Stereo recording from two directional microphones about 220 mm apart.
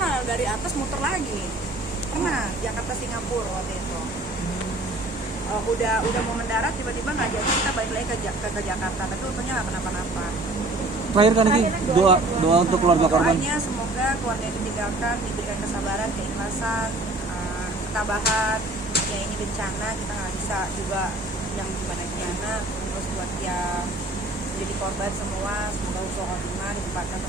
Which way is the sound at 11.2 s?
30° right (ahead or behind).